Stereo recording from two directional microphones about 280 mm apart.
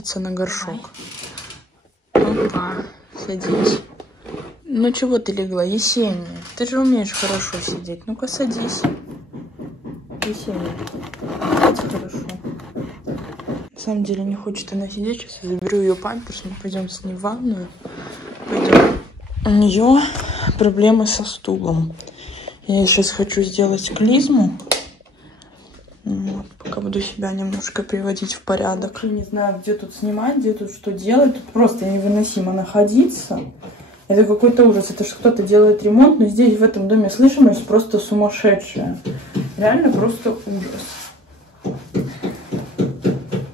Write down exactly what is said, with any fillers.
на горшок. Опа, садись. Ну чего ты легла, Есения? Ты же умеешь хорошо сидеть. Ну-ка садись. Есения, садись хорошо. На самом деле не хочет она сидеть. Сейчас я заберу ее памперс. Мы пойдем с ней в ванную. Пойдем. У нее проблемы со стулом. Я сейчас хочу сделать клизму. Вот, пока буду себя немножко приводить в порядок. Я не знаю, где тут снимать, где тут что делать. Тут просто невыносимо находиться. Это какой-то ужас. Это же кто-то делает ремонт, но здесь, в этом доме, слышимость просто сумасшедшая. Реально просто ужас.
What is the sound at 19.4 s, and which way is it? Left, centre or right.
Speech, centre.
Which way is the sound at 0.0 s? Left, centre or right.
Centre.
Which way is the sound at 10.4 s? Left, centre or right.
Centre.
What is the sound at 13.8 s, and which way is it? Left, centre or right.
Speech, centre.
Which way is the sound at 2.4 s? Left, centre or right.
Centre.